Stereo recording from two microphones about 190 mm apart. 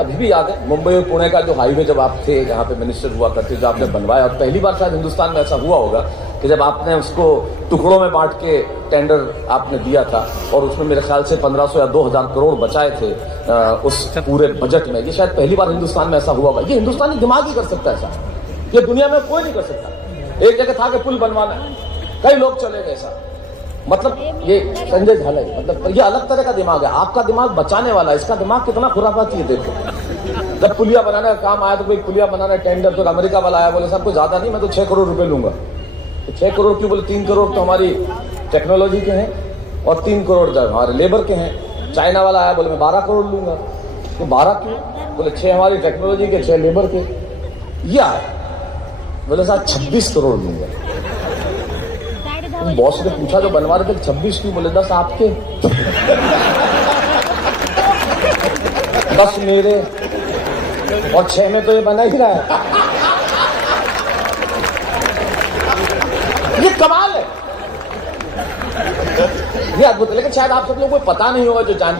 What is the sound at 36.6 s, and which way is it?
A man's voice, 25° left (ahead or behind).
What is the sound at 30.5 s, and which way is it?
A man's voice, 25° left (ahead or behind).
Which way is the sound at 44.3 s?
25° left (ahead or behind).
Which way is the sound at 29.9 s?
5° right (ahead or behind).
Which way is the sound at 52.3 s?
35° left (ahead or behind).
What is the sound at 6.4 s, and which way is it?
A man's voice, 25° left (ahead or behind).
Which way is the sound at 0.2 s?
25° left (ahead or behind).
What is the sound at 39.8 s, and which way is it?
A man's voice, 25° left (ahead or behind).